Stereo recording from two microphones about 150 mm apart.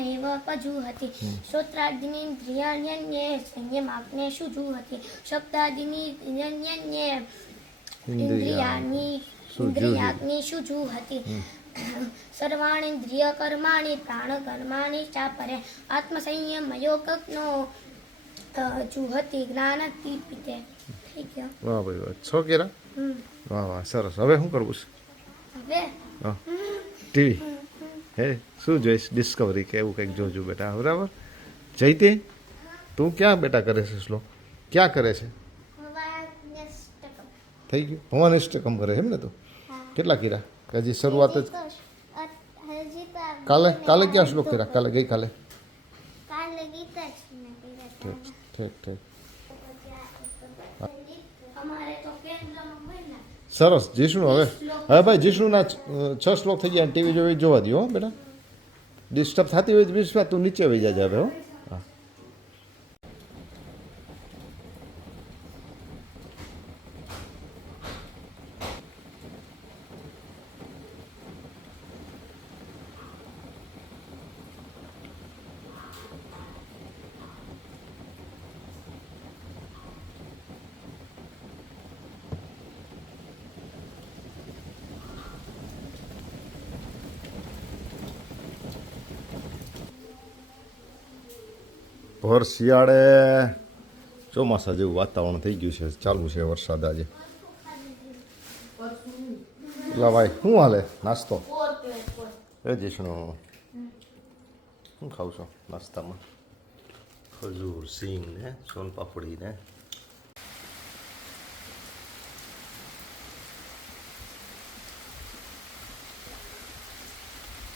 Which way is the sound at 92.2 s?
25° right (ahead or behind).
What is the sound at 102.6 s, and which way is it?
Speech, 15° right (ahead or behind).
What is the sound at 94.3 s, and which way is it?
Speech, 40° right (ahead or behind).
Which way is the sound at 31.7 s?
45° right (ahead or behind).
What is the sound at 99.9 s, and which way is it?
Speech, 35° right (ahead or behind).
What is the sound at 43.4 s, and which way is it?
Speech, 40° right (ahead or behind).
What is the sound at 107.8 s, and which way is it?
Speech, centre (ahead or behind).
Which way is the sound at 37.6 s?
45° right (ahead or behind).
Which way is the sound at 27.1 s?
40° right (ahead or behind).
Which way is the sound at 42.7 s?
20° right (ahead or behind).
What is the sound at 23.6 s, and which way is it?
Speech, 25° right (ahead or behind).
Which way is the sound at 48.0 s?
40° right (ahead or behind).